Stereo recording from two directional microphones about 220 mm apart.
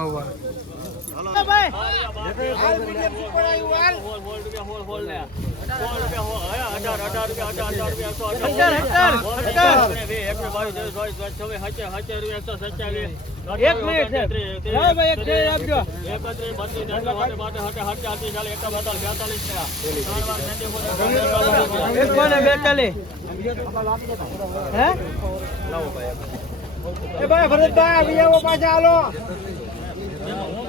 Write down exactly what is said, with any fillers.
ભાઈ ભરતભાઈ પાછા હાલો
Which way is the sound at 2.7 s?
45° left (ahead or behind).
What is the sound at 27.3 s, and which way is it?
Speech, 45° left (ahead or behind).